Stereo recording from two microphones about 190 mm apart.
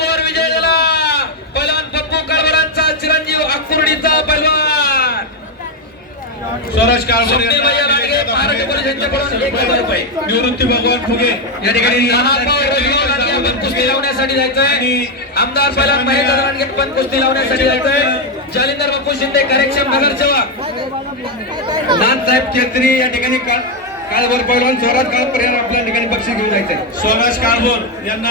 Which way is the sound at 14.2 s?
55° left (ahead or behind).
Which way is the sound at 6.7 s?
60° left (ahead or behind).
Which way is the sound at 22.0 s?
55° left (ahead or behind).